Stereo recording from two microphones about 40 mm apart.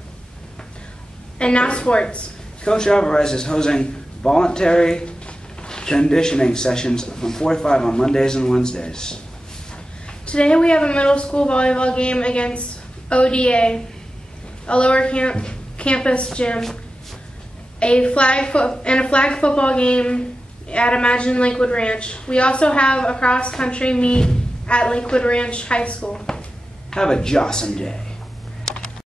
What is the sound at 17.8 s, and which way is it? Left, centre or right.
A woman's voice, left.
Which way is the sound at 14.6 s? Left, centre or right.
Left.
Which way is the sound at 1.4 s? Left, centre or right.
Left.